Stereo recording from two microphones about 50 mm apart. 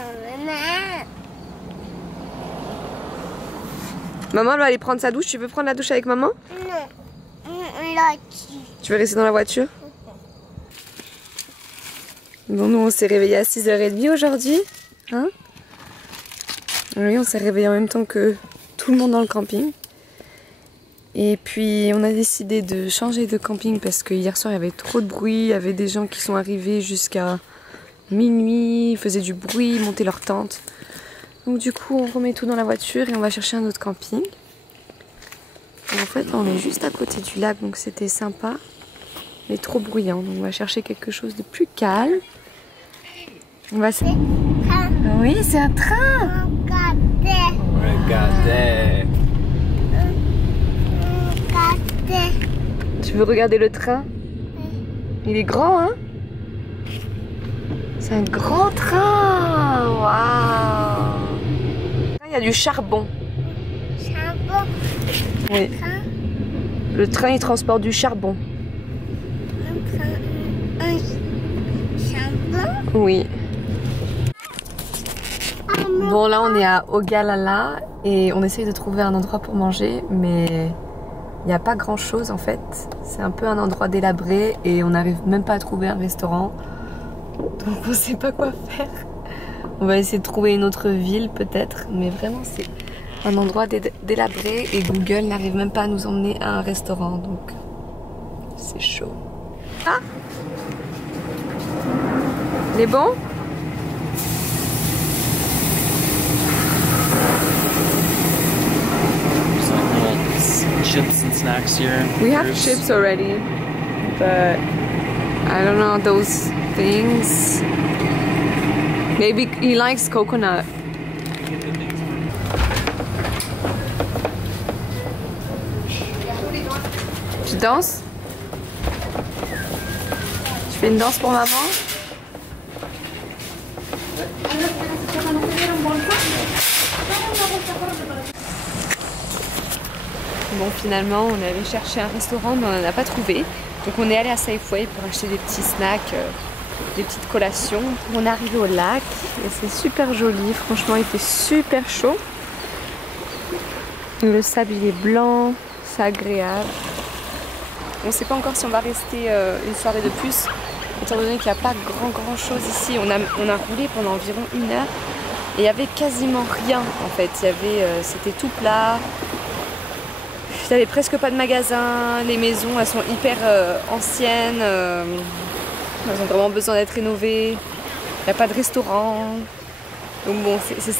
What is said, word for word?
Maman elle va aller prendre sa douche. Tu veux prendre la douche avec maman? Non. Tu veux rester dans la voiture? Bon, nous on s'est réveillé à six heures trente aujourd'hui. Hein? Oui, on s'est réveillé en même temps que tout le monde dans le camping. Et puis on a décidé de changer de camping parce que hier soir il y avait trop de bruit. Il y avait des gens qui sont arrivés jusqu'à minuit, ils faisaient du bruit, ils montaient leur tente. Donc du coup on remet tout dans la voiture et on va chercher un autre camping. Et en fait on est juste à côté du lac donc c'était sympa. Mais trop bruyant, donc on va chercher quelque chose de plus calme. On va se... Oui, c'est un train. Regardez. Regardez. Regardez. Tu veux regarder le train? Il est grand, hein? C'est un grand train. Waouh. Il y a du charbon. Charbon. Oui. Train. Le train, il transporte du charbon. Un charbon? Oui. Bon là on est à Ogallala et on essaye de trouver un endroit pour manger mais il n'y a pas grand chose en fait. C'est un peu un endroit délabré et on n'arrive même pas à trouver un restaurant. Donc on sait pas quoi faire. On va essayer de trouver une autre ville peut-être, mais vraiment c'est un endroit dé délabré et Google n'arrive même pas à nous emmener à un restaurant donc c'est chaud. Ah! Il est bon? Chips and snacks here. We have There's... chips already, but I don't know those things. Maybe he likes coconut. Tu danses? Tu fais une danse pour maman? Bon finalement on avait cherché un restaurant mais on n'en a pas trouvé. Donc on est allé à Safeway pour acheter des petits snacks, euh, des petites collations. On est arrivé au lac et c'est super joli, franchement il fait super chaud. Le sable il est blanc, c'est agréable. On ne sait pas encore si on va rester euh, une soirée de plus, étant donné qu'il n'y a pas grand grand chose ici. On a, on a roulé pendant environ une heure et il n'y avait quasiment rien en fait. Il y avait, euh, c'était tout plat. Il n'y avait presque pas de magasins, les maisons elles sont hyper euh, anciennes, euh, elles ont vraiment besoin d'être rénovées, il n'y a pas de restaurant. Donc bon, c'est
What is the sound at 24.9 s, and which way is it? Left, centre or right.
Speech, centre.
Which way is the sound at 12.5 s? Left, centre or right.
Centre.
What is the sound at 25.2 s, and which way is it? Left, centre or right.
Speech, centre.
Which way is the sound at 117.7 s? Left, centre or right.
Right.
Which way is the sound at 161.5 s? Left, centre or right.
Centre.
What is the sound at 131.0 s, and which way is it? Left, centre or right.
Speech, centre.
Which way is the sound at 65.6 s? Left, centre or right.
Centre.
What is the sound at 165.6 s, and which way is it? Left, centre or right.
Speech, centre.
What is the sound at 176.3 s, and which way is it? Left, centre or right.
Speech, centre.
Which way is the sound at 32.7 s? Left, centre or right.
Centre.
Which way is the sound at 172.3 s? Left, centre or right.
Centre.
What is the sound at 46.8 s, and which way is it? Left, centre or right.
Child singing, right.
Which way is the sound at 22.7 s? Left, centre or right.
Centre.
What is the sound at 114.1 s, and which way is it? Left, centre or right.
Speech, right.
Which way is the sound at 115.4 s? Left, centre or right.
Centre.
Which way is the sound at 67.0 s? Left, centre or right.
Centre.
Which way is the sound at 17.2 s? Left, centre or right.
Centre.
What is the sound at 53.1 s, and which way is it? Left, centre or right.
Cat, centre.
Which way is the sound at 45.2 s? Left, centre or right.
Centre.